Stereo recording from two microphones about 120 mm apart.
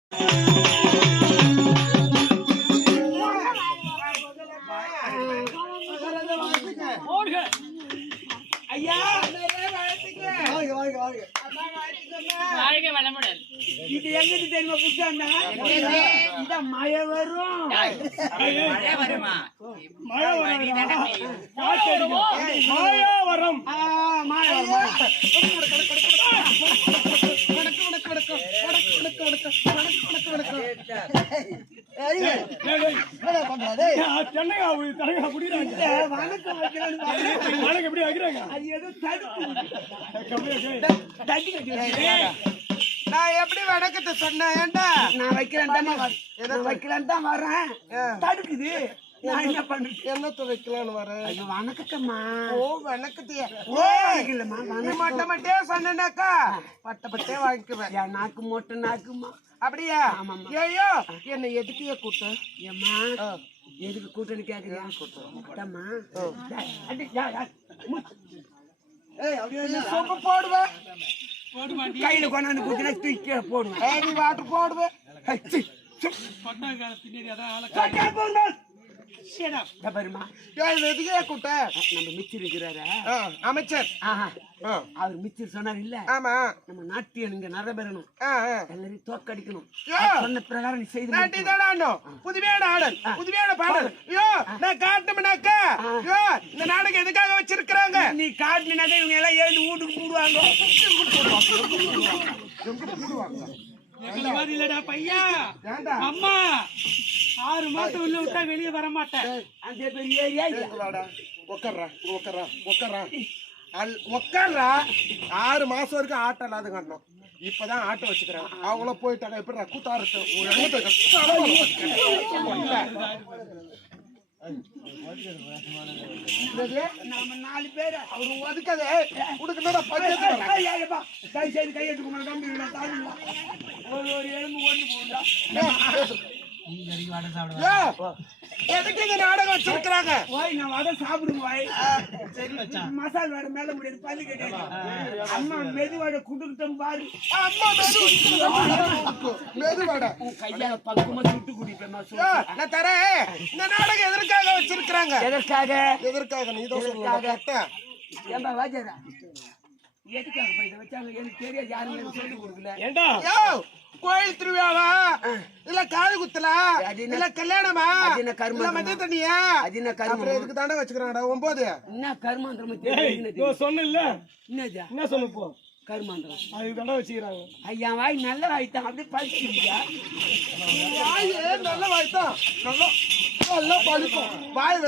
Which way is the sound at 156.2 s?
5° right (ahead or behind).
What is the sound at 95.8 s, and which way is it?
A man's voice, 20° left (ahead or behind).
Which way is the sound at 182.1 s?
15° right (ahead or behind).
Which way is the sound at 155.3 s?
10° left (ahead or behind).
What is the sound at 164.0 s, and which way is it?
A man's voice, 5° left (ahead or behind).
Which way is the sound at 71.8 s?
20° left (ahead or behind).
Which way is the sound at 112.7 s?
20° right (ahead or behind).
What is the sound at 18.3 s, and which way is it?
A man's voice, 50° left (ahead or behind).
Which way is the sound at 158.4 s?
5° left (ahead or behind).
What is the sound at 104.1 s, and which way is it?
A man's voice, 30° left (ahead or behind).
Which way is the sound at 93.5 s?
10° left (ahead or behind).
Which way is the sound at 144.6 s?
15° left (ahead or behind).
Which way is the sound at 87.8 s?
5° left (ahead or behind).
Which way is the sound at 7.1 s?
Centre (ahead or behind).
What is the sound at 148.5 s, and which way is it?
A man's voice, 15° left (ahead or behind).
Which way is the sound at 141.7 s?
15° left (ahead or behind).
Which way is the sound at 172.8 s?
55° left (ahead or behind).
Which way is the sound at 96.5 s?
5° right (ahead or behind).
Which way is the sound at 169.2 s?
5° right (ahead or behind).